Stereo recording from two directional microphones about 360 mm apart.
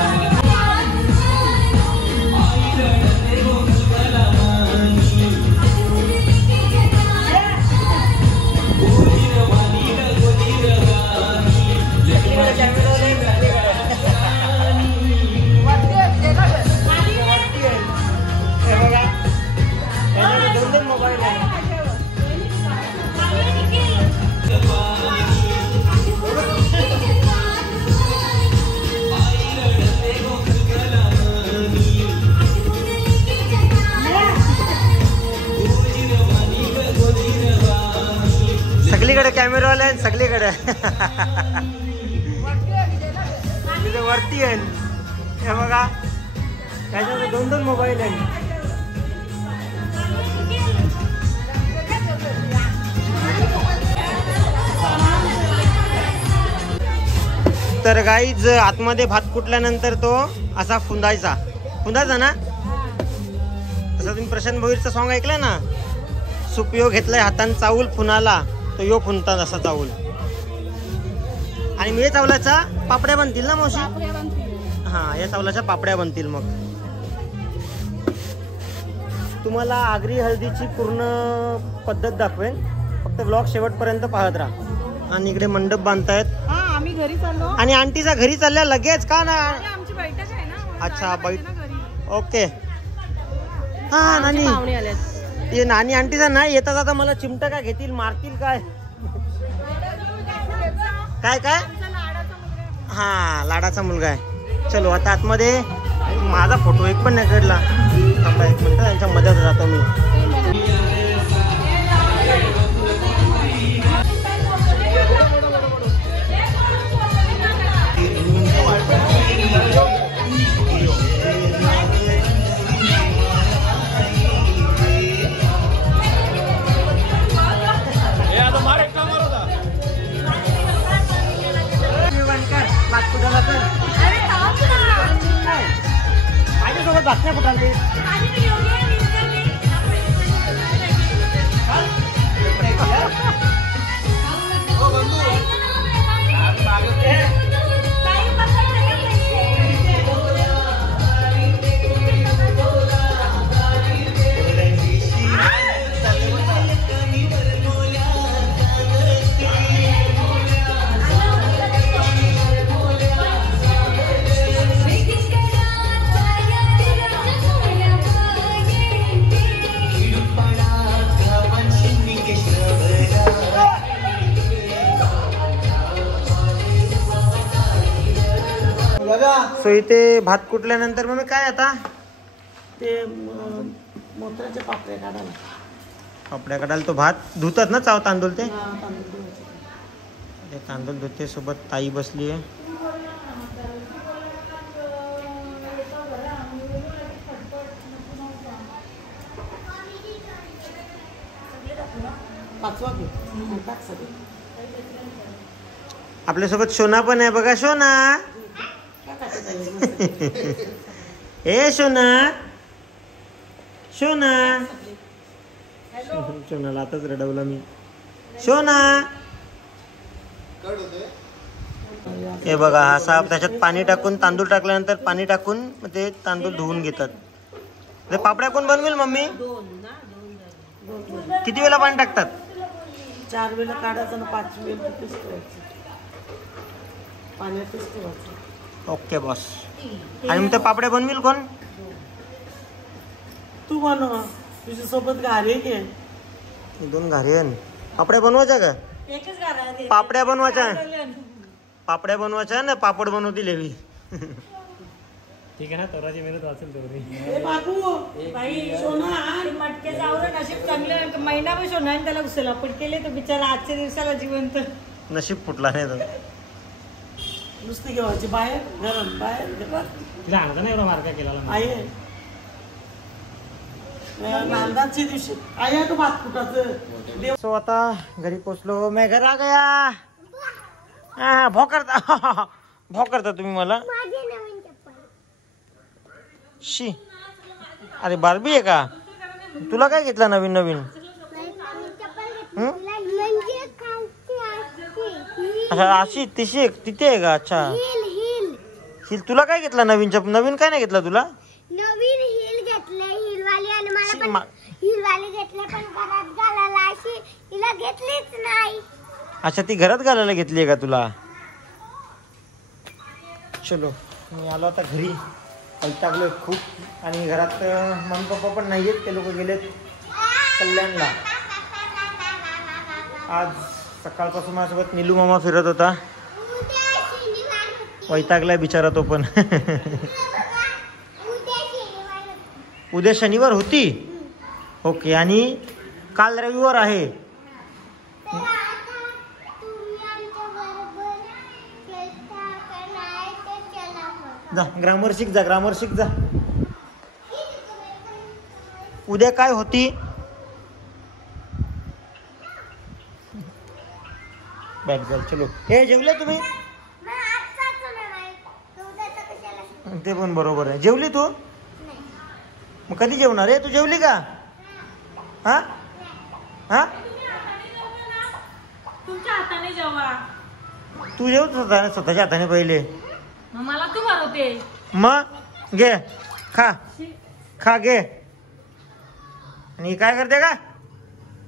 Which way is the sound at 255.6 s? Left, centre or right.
Centre.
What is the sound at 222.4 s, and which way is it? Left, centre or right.
A man's voice, centre.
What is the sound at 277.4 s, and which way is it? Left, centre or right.
Speech, centre.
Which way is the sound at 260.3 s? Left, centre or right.
Right.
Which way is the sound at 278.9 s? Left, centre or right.
Right.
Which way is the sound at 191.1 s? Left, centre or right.
Centre.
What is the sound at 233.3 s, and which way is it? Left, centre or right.
A woman's voice, centre.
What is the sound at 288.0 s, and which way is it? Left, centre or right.
A man's voice, centre.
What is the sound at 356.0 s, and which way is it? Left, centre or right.
A man's voice, centre.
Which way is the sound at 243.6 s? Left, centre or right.
Centre.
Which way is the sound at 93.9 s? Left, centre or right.
Centre.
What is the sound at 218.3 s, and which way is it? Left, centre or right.
A man's voice, centre.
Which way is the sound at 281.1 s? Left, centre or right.
Centre.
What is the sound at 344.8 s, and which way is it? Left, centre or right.
Speech, right.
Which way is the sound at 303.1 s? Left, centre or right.
Left.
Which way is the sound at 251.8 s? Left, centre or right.
Centre.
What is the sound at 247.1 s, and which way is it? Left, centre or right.
A man's voice, centre.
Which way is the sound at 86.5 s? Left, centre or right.
Centre.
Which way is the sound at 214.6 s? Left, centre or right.
Centre.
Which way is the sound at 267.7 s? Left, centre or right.
Centre.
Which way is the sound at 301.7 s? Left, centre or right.
Centre.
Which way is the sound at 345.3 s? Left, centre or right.
Centre.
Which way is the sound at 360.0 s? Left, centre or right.
Centre.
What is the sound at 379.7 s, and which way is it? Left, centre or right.
A man's voice, centre.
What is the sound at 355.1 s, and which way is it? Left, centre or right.
Speech, right.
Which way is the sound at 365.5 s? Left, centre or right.
Centre.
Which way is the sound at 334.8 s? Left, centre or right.
Centre.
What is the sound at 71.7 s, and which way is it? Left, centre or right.
A man's voice, centre.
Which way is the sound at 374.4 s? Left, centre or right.
Centre.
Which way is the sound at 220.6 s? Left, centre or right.
Centre.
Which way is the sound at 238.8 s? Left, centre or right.
Centre.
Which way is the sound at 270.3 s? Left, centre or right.
Centre.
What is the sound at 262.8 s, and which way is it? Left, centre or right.
Speech, centre.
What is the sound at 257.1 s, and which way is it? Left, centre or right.
A woman's voice, centre.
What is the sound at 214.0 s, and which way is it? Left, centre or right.
A man's voice, centre.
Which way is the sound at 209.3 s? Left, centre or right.
Centre.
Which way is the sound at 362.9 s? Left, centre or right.
Centre.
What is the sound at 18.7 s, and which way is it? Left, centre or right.
Music, right.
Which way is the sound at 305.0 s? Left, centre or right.
Centre.